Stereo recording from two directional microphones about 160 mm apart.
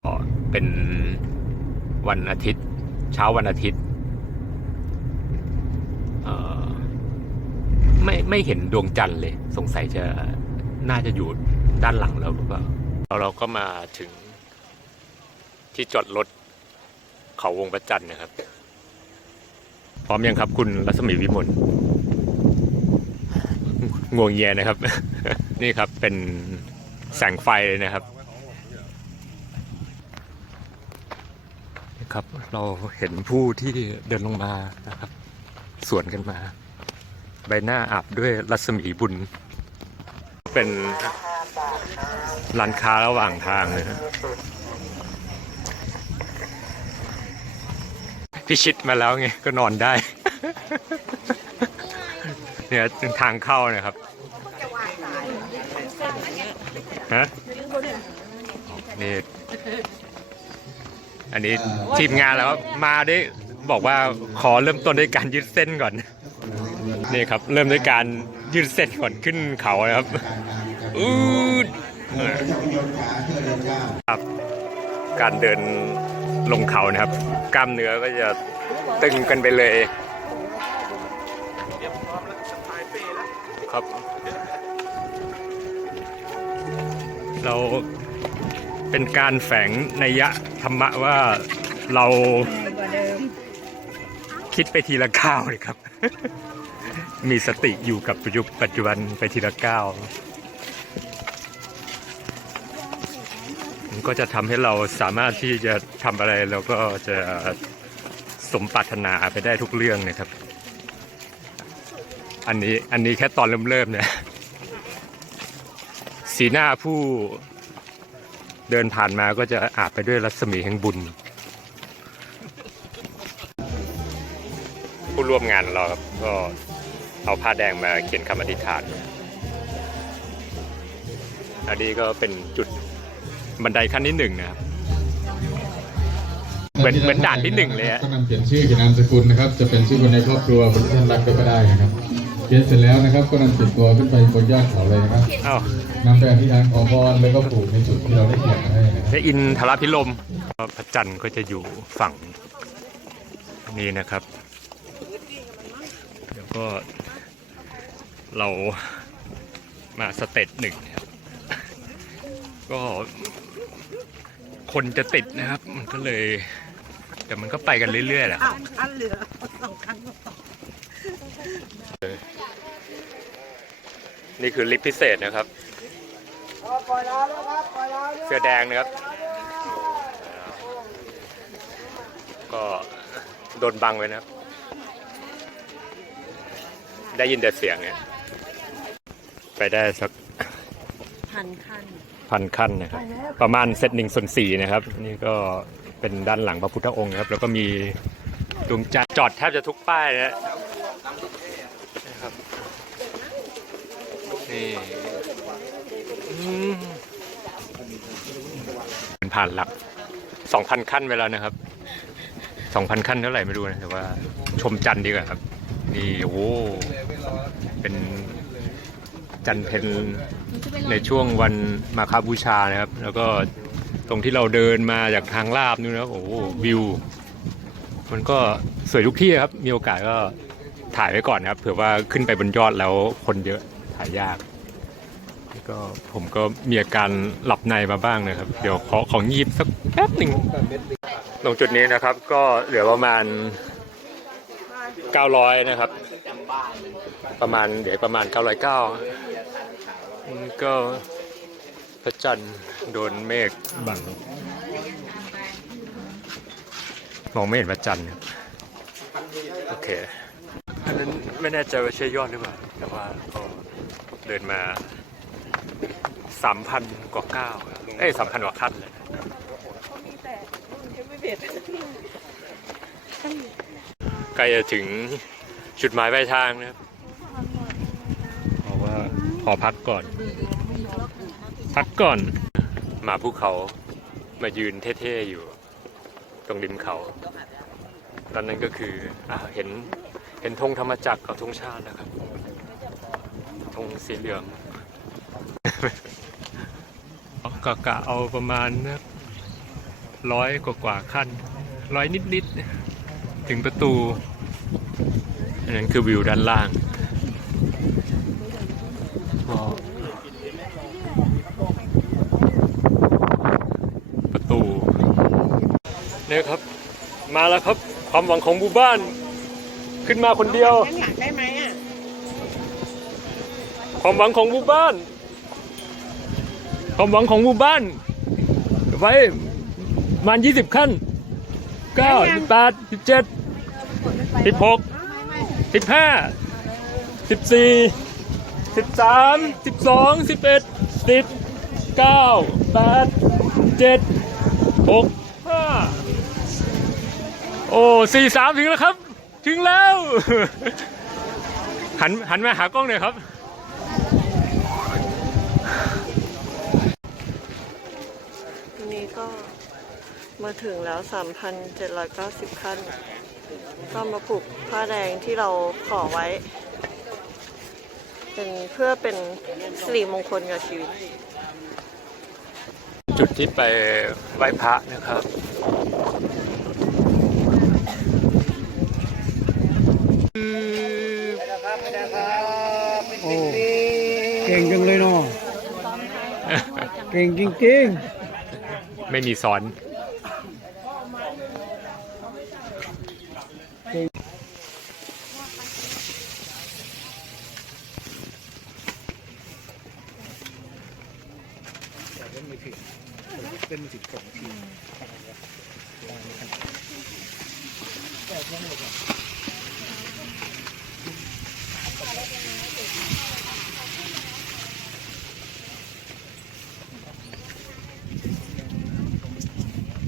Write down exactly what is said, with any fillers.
เป็นวันอาทิตย์เช้าวันอาทิตย์ไม่ไม่เห็นดวงจันทร์เลยสงสัยจะน่าจะอยู่ด้านหลังแล้วหรือเปล่าเราเราก็มาถึงที่จอดรถเขาวงพระจันทร์นะครับพร้อมยังครับคุณรัศมีวิมลงวงเงียนะครับ นี่ครับเป็นแสงไฟเลยนะครับครับเราเห็นผู้ที่เดินลงมานะครับสวนกันมาใบหน้าอาบด้วยรัศมีบุญเป็นร้านค้าระหว่างทางเลยครับพิชิตมาแล้วไงก็นอนได้ เนี่ยทางเข้านะครับฮะนี่อันนี้ทีมงานแล้วมาได้บอกว่าขอเริ่มต้นด้วยการยืดเส้นก่อนนี่ครับเริ่มด้วยการยืดเส้นก่อนขึ้นเขานะครับอืดครับการเดินลงเขานะครับกล้ามเนื้อก็จะตึงกันไปเลยครับเราเป็นการแฝงนัยยะธรรมะว่าเราคิดไปทีละก้าวเลยครับมีสติอยู่กับปัจจุบันไปทีละก้าวมันก็จะทำให้เราสามารถที่จะทำอะไรเราก็จะสมปรารถนาไปได้ทุกเรื่องนะครับอันนี้อันนี้แค่ตอนเริ่มเริ่มเนี่ยสีหน้าผู้เดินผ่านมาก็จะอาบไปด้วยรัศมีแห่งบุญผู้ร่วมงานเราครับก็เอาผ้าแดงมาเขียนคำอธิษฐานอันนี้ก็เป็นจุดบันไดขั้นที่หนึ่งนะครับเหมือนเหมือนด่านที่หนึ่งเลยฮะก็นำเขียนชื่อเขียนนามสกุลนะครับจะเป็นชื่อคนในครอบครัวคนที่ท่านรักก็ได้นะครับเขียนเสร็จแล้วนะครับก็นำติดตัวขึ้นไปบนยอดเขาเลยนะครับนำไปอธิษฐานขอพรแล้วก็ปลูกในจุดที่เราได้เขียนให้นะครับและอินทรพิรมพระจันทร์ก็จะอยู่ฝั่งนี้นะครับเดี๋ยวก็เรามาสเตจหนึ่งนะครับก็คนจะติดนะครับมันก็เลยแต่มันก็ไปกันเรื่อยๆแหละครับอันเหลือสองครั้งนี่คือลิฟต์พิเศษนะครับเสื้อแดงนะครับก็โดนบังไว้นะครับได้ยินแต่เสียงเนี่ยไปได้สักพันขั้นพันขั้นนะครับประมาณเซตหนึ่งส่วนสี่นะครับนี่ก็เป็นด้านหลังพระพุทธองค์ครับแล้วก็มีดวงจันทร์จอดแทบจะทุกป้ายนะครับนี่เป็นผ่านหลักสองพันขั้นไปแล้วนะครับ สองพันขั้นเท่าไหร่ไม่รู้นะแต่ว่าชมจันทร์ดีกว่าครับนี่โอ้เป็นจันทร์เพ็ญในช่วงวันมาฆบูชานะครับแล้วก็ตรงที่เราเดินมาจากทางลาบนู่นนะโอ้วิวมันก็สวยทุกที่ครับมีโอกาสก็ถ่ายไว้ก่อนครับเผื่อว่าขึ้นไปบนยอดแล้วคนเยอะถ่ายยากก็ผมก็มีอาการหลับในมาบ้างนะครับเดี๋ยวขอของยีบสักแป๊บหนึ่งตรงจุดนี้นะครับก็เหลือประมาณเก้าร้อยนะครับประมาณเดี๋ยวประมาณเก้าร้อยเก้าก็พระจันทร์โดนเมฆบังมองไม่เห็นพระจันทร์โอเคอันนั้นไม่แน่ใจว่าใช่ยอดหรือเปล่าแต่ว่าก็เดินมาสามพันกว่าเก้าเอ้ยสามพันกว่าขั้นเลยใกล้จะถึงจุดหมายปลายทางนะครับเพราะว่าขอพักก่อนพักก่อนมาภูเขามายืนเท่ๆอยู่ตรงริมเขาตอนนั้นก็คืออ่าเห็นเห็นธงธรรมจักรกับธงชาตินะครับธงสีเหลืองก็กะเอาประมาณร้อยกว่าๆขั้นร้อยนิดๆถึงประตูอันนั้นคือวิวด้านล่างประตูเนี่ยครับมาแล้วครับความหวังของหมู่บ้านขึ้นมาคนเดียวได้ไหมอ่ะความหวังของหมู่บ้านความหวังของหมู่บ้านไว้ประมาณยี่สิบขั้นเก้าสิบแปดสิบเจ็ดสิบหกสิบห้าสิบสี่สิบสามสิบสองสิบเอ็ดสิบเก้าแปดเจ็ดหกห้าโอ้สี่สามถึงแล้วครับถึงแล้วหันหันมาหากล้องหน่อยครับนี่ก็มาถึงแล้ว สามพันเจ็ดร้อยเก้าสิบ ขั้นก็มาผูกผ้าแดงที่เราขอไว้เป็นเพื่อเป็นสิริมงคลกับชีวิตจุดที่ไปไหว้พระนะครับโอ้เก่งจังเลยเนาะเก่งจริงๆไม่มีสอนเป็นสิบสองที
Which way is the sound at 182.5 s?
5° right (ahead or behind).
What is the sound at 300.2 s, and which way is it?
Speech, 15° left (ahead or behind).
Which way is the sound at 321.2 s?
55° left (ahead or behind).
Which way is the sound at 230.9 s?
5° right (ahead or behind).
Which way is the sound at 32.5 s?
25° left (ahead or behind).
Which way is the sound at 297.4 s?
5° left (ahead or behind).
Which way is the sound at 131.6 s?
20° left (ahead or behind).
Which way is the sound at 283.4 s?
20° right (ahead or behind).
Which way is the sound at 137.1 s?
Centre (ahead or behind).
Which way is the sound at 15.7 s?
5° left (ahead or behind).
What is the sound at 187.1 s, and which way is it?
Speech, 10° left (ahead or behind).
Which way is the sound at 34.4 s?
25° left (ahead or behind).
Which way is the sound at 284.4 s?
5° right (ahead or behind).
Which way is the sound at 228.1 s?
10° right (ahead or behind).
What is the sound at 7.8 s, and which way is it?
Speech, centre (ahead or behind).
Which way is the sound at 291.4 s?
5° right (ahead or behind).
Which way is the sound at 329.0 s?
20° left (ahead or behind).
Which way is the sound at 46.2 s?
60° left (ahead or behind).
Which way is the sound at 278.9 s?
25° right (ahead or behind).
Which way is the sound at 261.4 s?
10° left (ahead or behind).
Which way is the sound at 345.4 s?
30° left (ahead or behind).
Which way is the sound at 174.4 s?
15° left (ahead or behind).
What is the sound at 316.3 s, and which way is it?
Speech, 5° left (ahead or behind).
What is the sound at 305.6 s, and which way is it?
Speech, 5° left (ahead or behind).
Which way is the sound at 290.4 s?
15° right (ahead or behind).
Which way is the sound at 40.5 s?
15° left (ahead or behind).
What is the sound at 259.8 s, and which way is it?
Speech, 15° left (ahead or behind).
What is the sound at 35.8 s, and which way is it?
Speech, 20° left (ahead or behind).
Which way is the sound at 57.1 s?
30° left (ahead or behind).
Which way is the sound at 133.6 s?
10° left (ahead or behind).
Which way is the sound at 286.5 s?
10° right (ahead or behind).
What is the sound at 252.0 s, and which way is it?
Bird, 30° left (ahead or behind).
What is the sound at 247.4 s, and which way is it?
Speech, 25° left (ahead or behind).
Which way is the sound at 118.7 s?
20° left (ahead or behind).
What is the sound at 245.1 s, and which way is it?
A man's voice, 45° left (ahead or behind).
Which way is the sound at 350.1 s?
15° left (ahead or behind).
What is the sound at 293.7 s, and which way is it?
Speech, 10° right (ahead or behind).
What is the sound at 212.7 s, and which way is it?
Speech, centre (ahead or behind).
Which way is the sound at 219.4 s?
20° left (ahead or behind).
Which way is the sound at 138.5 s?
65° right (ahead or behind).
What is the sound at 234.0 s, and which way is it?
Speech, 20° left (ahead or behind).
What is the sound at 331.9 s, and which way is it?
Speech, 25° left (ahead or behind).